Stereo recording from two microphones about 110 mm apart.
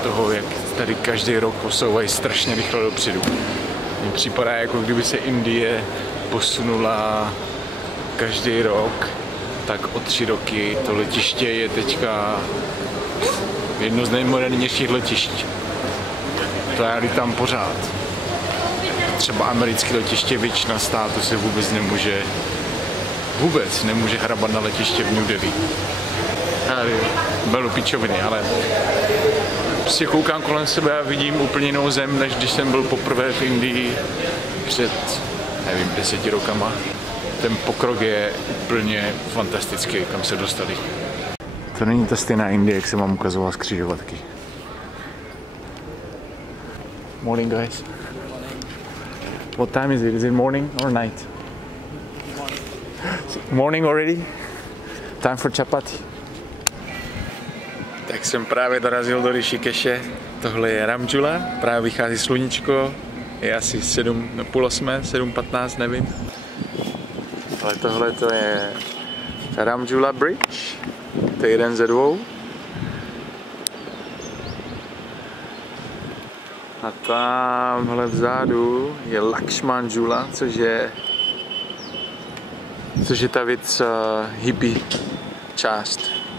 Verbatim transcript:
toho, jak tady každý rok posouvají strašně rychle dopředu. Mně připadá, jako kdyby se Indie posunula každý rok, tak o tři roky. To letiště je teďka jedno z nejmodernějších letišť. To já jdu tam pořád. Třeba americké letiště, většina státu se vůbec nemůže vůbec nemůže hrabat na letiště v New Delhi. Bylo pičoviny, ale prostě koukám kolem sebe a vidím úplně jinou zem, než když jsem byl poprvé v Indii před, nevím, deseti rokama. Ten pokrok je úplně fantastický, kam se dostali. To není ta stejná Indie, jak jsem vám ukazoval z křižovatky. Morning, guys. What time is it? Is it morning or night? Morning already? Time for chapati. Tak jsem právě dorazil do Rishikeše. Tohle je Ramjula, právě vychází sluníčko. Je asi sedm, no půl osmé, sedm patnáct, nevím. Ale tohle to je Ramjula Bridge. To je jeden ze dvou. A tamhle vzadu je Lakshman Jhula, což je což je ta víc uh, hippie část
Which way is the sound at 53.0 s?
20° left (ahead or behind).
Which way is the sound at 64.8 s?
Centre (ahead or behind).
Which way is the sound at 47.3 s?
25° left (ahead or behind).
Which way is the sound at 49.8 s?
20° left (ahead or behind).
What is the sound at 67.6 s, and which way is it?
Speech, 35° right (ahead or behind).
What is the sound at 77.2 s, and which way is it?
Speech, 5° left (ahead or behind).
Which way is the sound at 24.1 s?
10° right (ahead or behind).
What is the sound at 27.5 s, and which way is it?
A man's voice, 5° right (ahead or behind).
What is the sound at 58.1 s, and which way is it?
Speech, centre (ahead or behind).